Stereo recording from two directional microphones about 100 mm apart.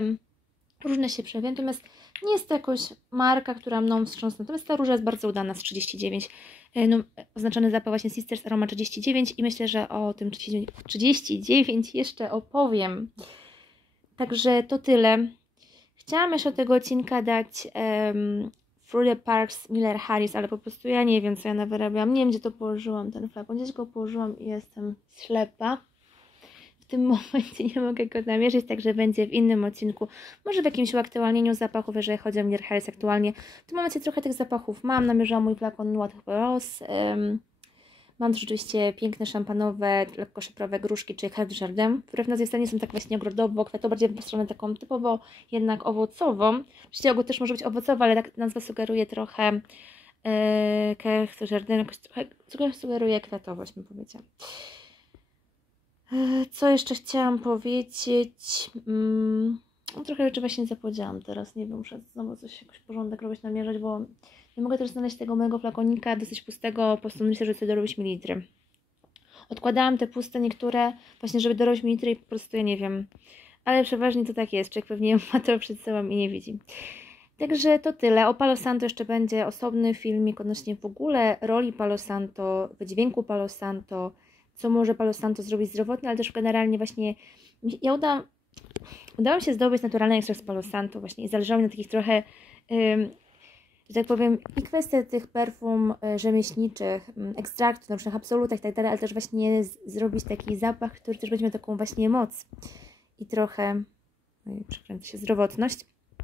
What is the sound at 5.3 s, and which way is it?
Speech, 20° right (ahead or behind).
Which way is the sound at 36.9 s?
65° right (ahead or behind).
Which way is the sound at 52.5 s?
45° right (ahead or behind).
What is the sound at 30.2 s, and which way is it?
Speech, 35° right (ahead or behind).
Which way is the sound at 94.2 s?
30° right (ahead or behind).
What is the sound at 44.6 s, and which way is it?
Speech, 40° right (ahead or behind).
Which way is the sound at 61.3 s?
30° left (ahead or behind).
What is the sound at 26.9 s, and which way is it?
Speech, 5° right (ahead or behind).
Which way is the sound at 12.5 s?
60° right (ahead or behind).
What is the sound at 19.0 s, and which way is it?
Speech, 35° right (ahead or behind).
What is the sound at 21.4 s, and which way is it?
Speech, centre (ahead or behind).